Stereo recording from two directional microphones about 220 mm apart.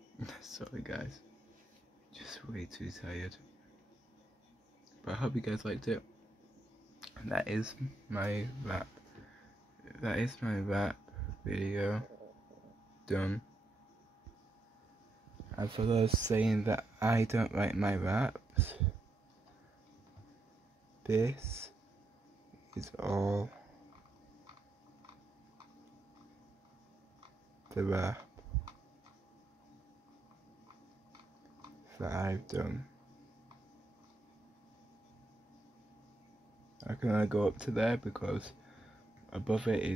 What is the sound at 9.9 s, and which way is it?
Speech, centre (ahead or behind).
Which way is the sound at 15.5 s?
20° right (ahead or behind).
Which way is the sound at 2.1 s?
Centre (ahead or behind).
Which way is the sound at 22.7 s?
15° right (ahead or behind).